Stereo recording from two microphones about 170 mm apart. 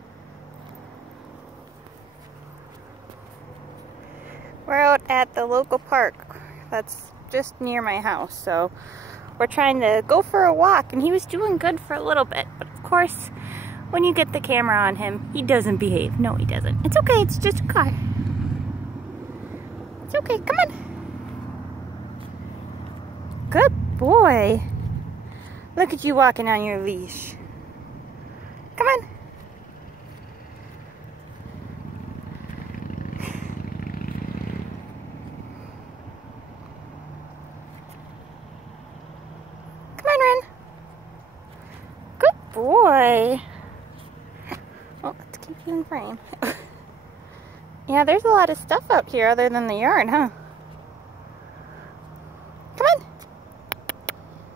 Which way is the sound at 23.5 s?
10° right (ahead or behind).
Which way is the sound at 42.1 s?
10° right (ahead or behind).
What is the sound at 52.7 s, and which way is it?
Dog, 20° right (ahead or behind).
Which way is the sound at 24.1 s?
10° right (ahead or behind).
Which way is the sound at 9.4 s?
5° right (ahead or behind).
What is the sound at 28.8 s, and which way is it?
Speech, 15° right (ahead or behind).